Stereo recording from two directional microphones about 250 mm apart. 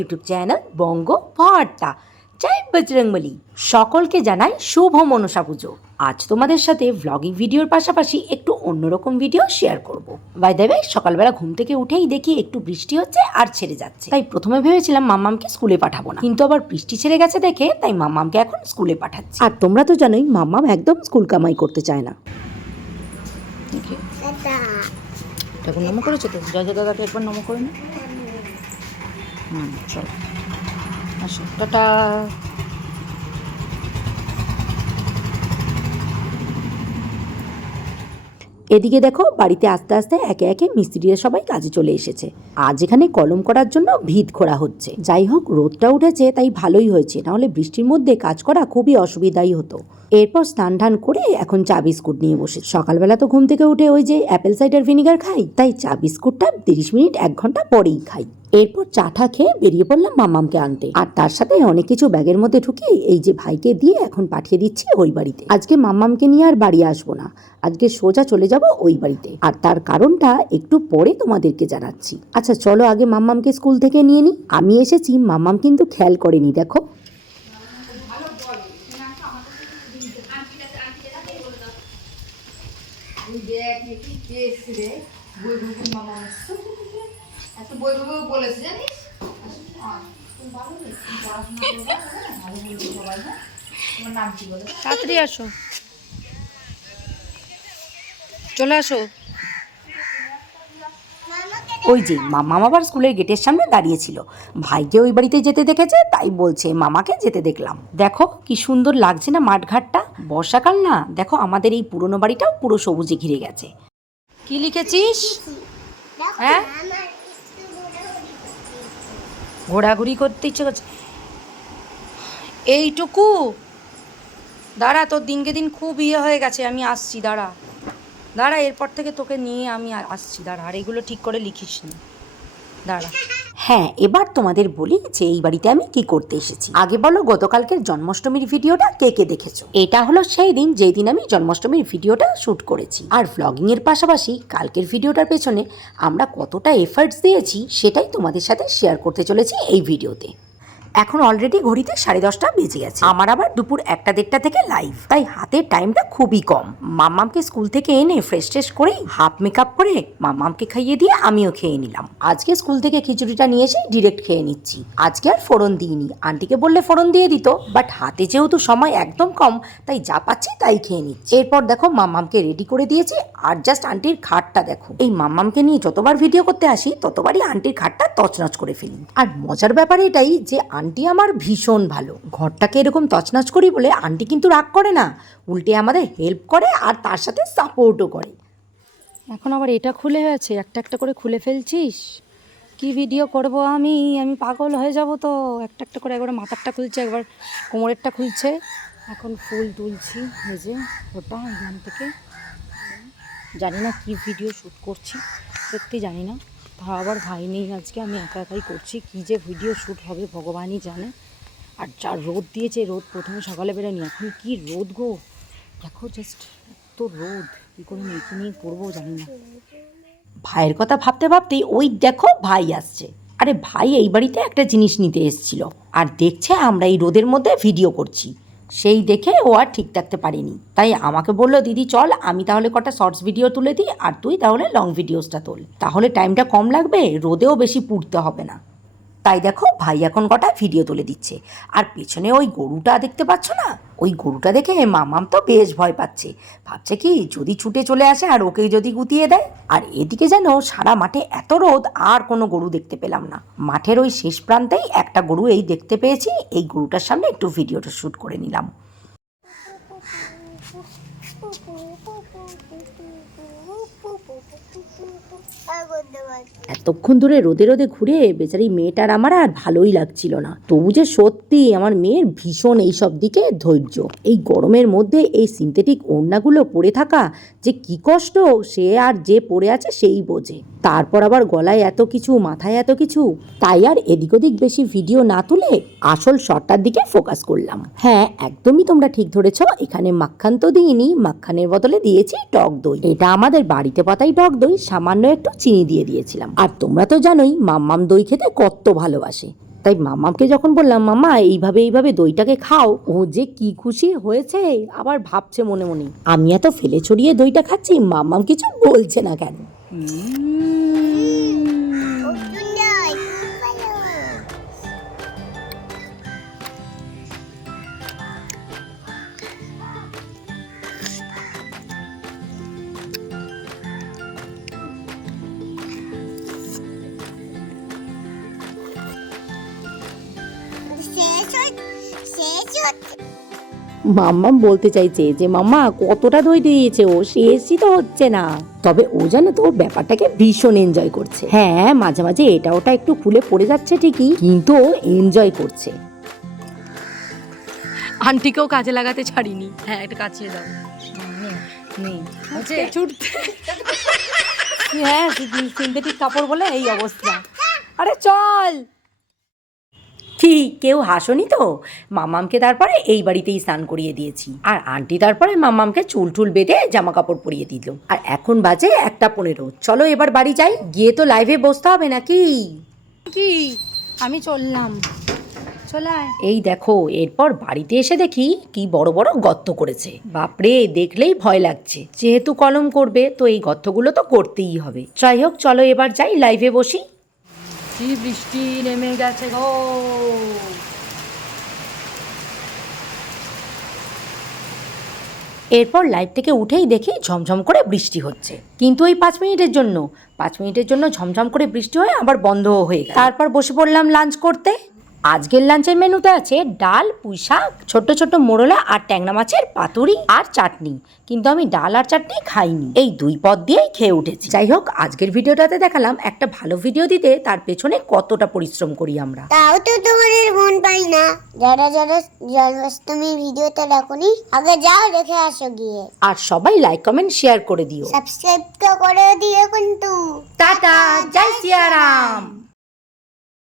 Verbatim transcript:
YouTube channel বঙ্গ বার্তা। জয় বজরংবলী। সকলকে জানাই শুভ মনসা পুজো। আজ তোমাদের সাথে ভ্লগিং ভিডিওর পাশাপাশি একটু অন্যরকম ভিডিও শেয়ার করব। বাই দ্য ওয়ে, সকালবেলা ঘুম থেকে উঠেই দেখি একটু বৃষ্টি হচ্ছে আর ছেড়ে যাচ্ছে। তাই প্রথমে ভেবেছিলাম মাম্মামকে স্কুলে পাঠাবো না, কিন্তু আবার বৃষ্টি ছেড়ে গেছে দেখে তাই মাম্মামকে এখন স্কুলে পাঠাচ্ছি। আর তোমরা তো জানোই মাম্মাম একদম স্কুল কামাই করতে চায় না। ঠাকুর নমো করেছো তো? জয় জয় দাদাকে একবার নমো করে না। হুম চলো আসো, টাটা। এদিকে দেখো বাড়িতে আস্তে আস্তে একে একে মিস্ত্রিরা সবাই কাজে চলে এসেছে। আজ এখানে কলম করার জন্য ভিত খোঁড়া হচ্ছে। যাই হোক, রোদটা উঠেছে তাই ভালোই হয়েছে, নাহলে বৃষ্টির মধ্যে কাজ করা খুবই অসুবিধাই হতো। এরপর স্নান ধান করে এখন চা বিস্কুট নিয়ে বসে। সকালবেলা তো ঘুম থেকে উঠে ওই যে অ্যাপেল সাইডার ভিনিগার খাই, তাই চা বিস্কুটটা তিরিশ মিনিট এক ঘন্টা পরেই খাই। এরপর চাটা খেয়ে বেরিয়ে পড়লাম মাম্মামকে আনতে, আর তার সাথে অনেক কিছু ব্যাগের মধ্যে ঢুকিয়ে এই যে ভাইকে দিয়ে এখন পাঠিয়ে দিচ্ছি ওই বাড়িতে। আজকে মাম্মামকে নিয়ে আর বাড়ি আসবো না, আজকে সোজা চলে যাব ওই বাড়িতে। আর তার কারণটা একটু পরে তোমাদেরকে জানাচ্ছি। আচ্ছা চলো আগে মাম্মামকে স্কুল থেকে নিয়ে নিই। আমি এসেছি, মাম্মাম কিন্তু খেয়াল করেনি। দেখো বলেছে জানিস তাড়াতাড়ি আসো, চলে আসো। ওই যে মামা আবার স্কুলের গেটের সামনে দাঁড়িয়েছিল, ভাইকে ওই বাড়িতে যেতে দেখেছে তাই বলছে মামাকে যেতে দেখলাম। দেখো কি সুন্দর লাগছে না মাঠঘাটটা, বর্ষাকাল না। দেখো আমাদের এই পুরনো বাড়িটাও পুরো সবুজে ঘিরে গেছে। কি লিখেছিস? হ্যাঁ ঘোরাঘুরি করতে ইচ্ছে করছে এইটুকু। দাঁড়া, তোর দিনকে দিন খুব ইয়ে হয়ে গেছে, আমি আসছি। দাঁড়া দাঁড়া এরপর থেকে তোকে নিয়ে আমি আসছি। দাঁড়া, আর এগুলো ঠিক করে লিখিস নি, দাঁড়া। হ্যাঁ, এবার তোমাদের বলি যে এই বাড়িতে আমি কি করতে এসেছি। আগে বলো গতকালকের জন্মাষ্টমীর ভিডিওটা কে কে দেখেছো? এটা হলো সেই দিন যেই দিন আমি জন্মাষ্টমীর ভিডিওটা শুট করেছি। আর ভ্লগিং এর পাশাপাশি কালকের ভিডিওটার পেছনে আমরা কতটা এফার্টস দিয়েছি সেটাই তোমাদের সাথে শেয়ার করতে চলেছি এই ভিডিওতে। এখন অলরেডি ঘড়িতে সাড়ে দশটা বেজে গেছে। আমার আবার দুপুর একটা দেড়টা থেকে লাইভ, তাই হাতের টাইমটা খুবই কম। মাম্মামকে স্কুল থেকে এনে ফ্রেশ ট্রেশ করে হাফ মেকআপ করে মাম্মামকে খাইয়ে দিয়ে আমিও খেয়ে নিলাম। আজকে স্কুল থেকে খিচুড়িটা নিয়ে এসে ডিরেক্ট খেয়ে নিচ্ছি। আজকে আর ফোড়ন দিইনি, আন্টিকে বললে ফোড়ন দিয়ে দিত, বাট হাতে যেহেতু সময় একদম কম তাই যা পাচ্ছি তাই খেয়ে নিচ্ছি। এরপর দেখো মাম্মামকে রেডি করে দিয়েছি, আর জাস্ট আন্টির খাটটা দেখো। এই মাম্মামকে নিয়ে যতবার ভিডিও করতে আসি ততবারই আন্টির খাটটা তছনছ করে ফেলি। আর মজার ব্যাপার এটাই যে আন্টি আমার ভীষণ ভালো। ঘরটাকে এরকম তছনছ করি বলে আন্টি কিন্তু রাগ করে না, উল্টে আমাদের হেল্প করে আর তার সাথে সাপোর্টও করে। এখন আবার এটা খুলে গেছে, একটা একটা করে খুলে ফেলছিস। কি ভিডিও করব আমি আমি পাগল হয়ে যাব তো। একটা একটা করে একবার মাথারটা খুলছে, একবার কোমরেরটা খুলছে। এখন ফুল তুলছি, এই যে ওটা এখান থেকে। জানি না কি ভিডিও শ্যুট করছি, সত্যি জানি না। তা আবার ভাই নেই আজকে, আমি একা একাই করছি। কী যে ভিডিও শ্যুট হবে ভগবানই জানে। আর যা রোদ দিয়েছে, রোদ প্রথমে সকালে বেরোয়নি, এখন কি রোদ গো। দেখো জাস্ট এত রোদ, কী করে মেয়েকে নিয়ে করবো জানি না। ভাইয়ের কথা ভাবতে ভাবতেই ওই দেখো ভাই আসছে। আরে ভাই এই বাড়িতে একটা জিনিস নিতে এসেছিল, আর দেখছে আমরা এই রোদের মধ্যে ভিডিও করছি, সেই দেখে ও আর ঠিক থাকতে পারেনি, তাই আমাকে বললো দিদি চল আমি তাহলে কটা শর্টস ভিডিও তুলে দিই আর তুই তাহলে লং ভিডিওসটা তোল, তাহলে টাইমটা কম লাগবে, রোদেও বেশি পুড়তে হবে না। তাই দেখো ভাই এখন কটা ভিডিও তুলে দিচ্ছে। আর পেছনে ওই গরুটা দেখতে পাচ্ছ না, ওই গরুটা দেখে মামাম তো বেশ ভয় পাচ্ছে, ভাবছে কি যদি ছুটে চলে আসে আর ওকে যদি গুতিয়ে দেয়। আর এদিকে যেন সারা মাঠে এত রোদ আর কোনো গরু দেখতে পেলাম না। মাঠের ওই শেষ প্রান্তেই একটা গরু এই দেখতে পেয়েছি, এই গরুটার সামনে একটু ভিডিওটা শ্যুট করে নিলাম। এতক্ষণ ধরে রোদে রোদে ঘুরে বেচারি মেয়েটার আমার আর ভালোই লাগছিল না, তবু যে সত্যি আমার মেয়ের ভীষণ এইসব দিকে ধৈর্য। এই গরমের মধ্যে এই সিনথেটিক ওড়নাগুলো পরে থাকা যে কি কষ্ট সে আর যে পরে আছে সেই বোঝে, তারপর আবার গলায় এত কিছু, মাথায় এত কিছু, তাই আর এদিক ওদিক বেশি ভিডিও না তুলে আসল শটটার দিকে ফোকাস করলাম। হ্যাঁ একদমই তোমরা ঠিক ধরেছ, এখানে মাখন তো দিইনি, মাখনের বদলে দিয়েছি টক দই। এটা আমাদের বাড়িতে পাতাই টক দই, সামান্য একটু চিনি দিয়ে দিয়েছিলাম। আর তোমরা তো জানোই মাম্মাম দই খেতে কত ভালোবাসে, তাই মাম্মামকে যখন বললাম মাম্মা এইভাবে এইভাবে দইটাকে খাও, ও যে কি খুশি হয়েছে, আবার ভাবছে মনে মনে আমি এত ফেলে ছড়িয়ে দইটা খাচ্ছি, মাম্মাম কিছু বলছে না কেন। মাম্মাম বলতে চাইছে যে মাম্মা কতটা দই দিয়েছে, ও শেষই তো হচ্ছে না, তবে ও জানে তো ব্যাপারটাকে ভীষণ এনজয় করছে। হ্যাঁ মাঝে মাঝে এটা ওটা একটু খুলে পড়ে যাচ্ছে ঠিকই, কিন্তু ও এনজয় করছে। আন্টিকেও কাজে লাগাতে ছাড়িনি। হ্যাঁ এটা কাছে দাও, হ্যাঁ সিনথেটিক কাপড় বলে এই অবস্থা। আরে চল কি কেউ হাসনি তো? মামামকে তারপরে এই বাড়িতেই স্নান করিয়ে দিয়েছি, আর আন্টি তারপরে মামামকে চুল টুল বেঁধে জামা কাপড় পরিয়ে দিল। আর এখন বাজে একটা পনেরো, চলো এবার বাড়ি যাই, গিয়ে তো লাইভে বসতে হবে নাকি কি? আমি চললাম, চলায়। এই দেখো এরপর বাড়িতে এসে দেখি কি বড় বড় গর্ত করেছে, বাপরে দেখলেই ভয় লাগছে। যেহেতু কলম করবে তো এই গর্তগুলো তো করতেই হবে। যাই হোক চলো এবার যাই লাইভে বসি। কি বৃষ্টি নেমে গেছে গো, এরপর লাইভ থেকে উঠেই দেখি ঝমঝম করে বৃষ্টি হচ্ছে, কিন্তু ওই পাঁচ মিনিটের জন্য পাঁচ মিনিটের জন্য ঝমঝম করে বৃষ্টি হয়ে আবার বন্ধও হয়ে গেল। তারপর বসে পড়লাম লাঞ্চ করতে। আজকের লাঞ্চের মেনুতে আছে ডাল, পুঁই শাক, ছোট্ট ছোট্ট মোরলা আর ট্যাংরা মাছের পাতুরি আর চাটনি, কিন্তু আমি ডাল আর চাটনি খাইনি, এই দুই পদ দিয়েই খেয়ে উঠেছি। যাই হোক আজকের ভিডিওটাতে দেখালাম একটা ভালো ভিডিও দিতে তার পেছনে কতটা পরিশ্রম করি আমরা। তাও তো তোমাদের মন পাই না, যারা যারা জন্মাষ্টমীর ভিডিওটা দেখোনি আগে যাও দেখে আসো গিয়ে, আর সবাই লাইক কমেন্ট শেয়ার করে দিও, সাবস্ক্রাইব করে দিও কিন্তু। টাটা, জয় সিয়া রাম।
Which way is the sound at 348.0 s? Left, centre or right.
Centre.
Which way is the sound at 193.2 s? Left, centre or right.
Centre.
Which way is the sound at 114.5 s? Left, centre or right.
Centre.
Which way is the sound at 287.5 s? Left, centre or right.
Centre.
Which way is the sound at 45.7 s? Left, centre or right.
Centre.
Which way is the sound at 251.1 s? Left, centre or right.
Centre.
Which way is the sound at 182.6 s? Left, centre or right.
Centre.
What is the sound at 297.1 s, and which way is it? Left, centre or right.
A woman's voice, centre.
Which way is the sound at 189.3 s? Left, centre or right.
Centre.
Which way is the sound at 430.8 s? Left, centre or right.
Centre.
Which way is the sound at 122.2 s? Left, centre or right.
Centre.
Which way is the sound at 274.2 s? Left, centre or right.
Centre.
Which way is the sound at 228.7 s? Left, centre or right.
Centre.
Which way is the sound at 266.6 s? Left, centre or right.
Centre.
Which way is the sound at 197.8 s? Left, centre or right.
Centre.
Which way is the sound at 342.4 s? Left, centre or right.
Centre.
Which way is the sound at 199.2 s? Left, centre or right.
Centre.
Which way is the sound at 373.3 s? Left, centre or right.
Centre.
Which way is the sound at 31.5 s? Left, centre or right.
Centre.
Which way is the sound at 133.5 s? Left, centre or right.
Right.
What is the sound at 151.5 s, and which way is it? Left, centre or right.
A woman's voice, centre.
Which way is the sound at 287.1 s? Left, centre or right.
Right.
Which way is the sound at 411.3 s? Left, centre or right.
Centre.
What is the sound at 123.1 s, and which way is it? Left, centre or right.
Speech, centre.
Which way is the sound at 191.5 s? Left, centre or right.
Centre.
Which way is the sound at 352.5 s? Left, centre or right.
Centre.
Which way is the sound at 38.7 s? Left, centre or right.
Centre.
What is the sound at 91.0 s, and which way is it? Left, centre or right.
Music, left.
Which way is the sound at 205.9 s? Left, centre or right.
Centre.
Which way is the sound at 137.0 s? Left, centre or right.
Centre.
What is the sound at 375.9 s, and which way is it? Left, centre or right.
Speech, centre.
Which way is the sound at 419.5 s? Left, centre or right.
Right.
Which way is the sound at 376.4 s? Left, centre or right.
Centre.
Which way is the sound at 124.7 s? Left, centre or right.
Centre.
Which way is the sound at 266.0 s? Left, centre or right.
Centre.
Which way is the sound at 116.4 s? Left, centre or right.
Centre.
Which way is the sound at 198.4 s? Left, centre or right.
Centre.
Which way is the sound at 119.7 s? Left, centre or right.
Centre.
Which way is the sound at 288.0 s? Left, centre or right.
Right.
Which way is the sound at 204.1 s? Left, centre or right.
Centre.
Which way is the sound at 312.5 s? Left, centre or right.
Left.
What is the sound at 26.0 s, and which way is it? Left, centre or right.
Speech, centre.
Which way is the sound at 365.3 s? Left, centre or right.
Centre.